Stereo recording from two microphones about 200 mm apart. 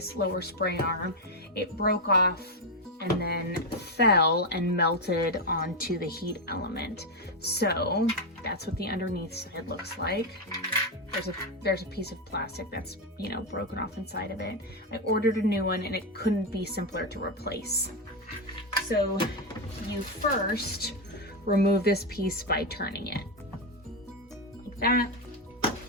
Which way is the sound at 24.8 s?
50° left (ahead or behind).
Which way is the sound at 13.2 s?
55° left (ahead or behind).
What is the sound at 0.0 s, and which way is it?
Speech, 55° left (ahead or behind).